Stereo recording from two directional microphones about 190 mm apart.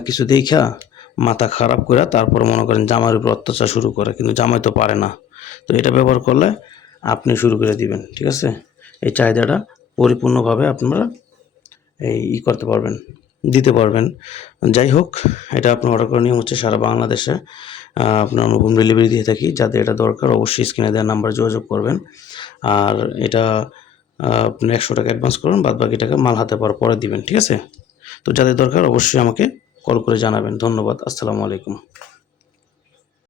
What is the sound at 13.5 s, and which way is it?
Speech, 30° left (ahead or behind).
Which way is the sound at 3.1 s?
15° left (ahead or behind).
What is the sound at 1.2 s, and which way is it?
Speech, 30° left (ahead or behind).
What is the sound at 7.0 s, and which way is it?
Speech, 15° left (ahead or behind).